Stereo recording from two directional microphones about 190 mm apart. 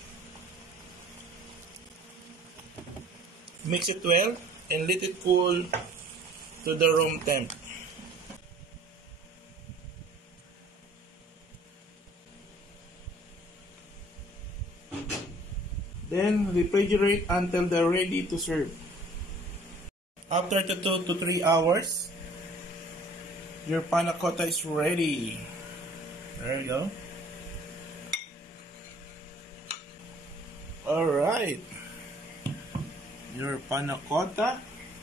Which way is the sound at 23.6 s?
Centre (ahead or behind).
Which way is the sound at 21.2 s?
20° right (ahead or behind).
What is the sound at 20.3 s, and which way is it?
A man's voice, 35° right (ahead or behind).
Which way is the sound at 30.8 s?
10° right (ahead or behind).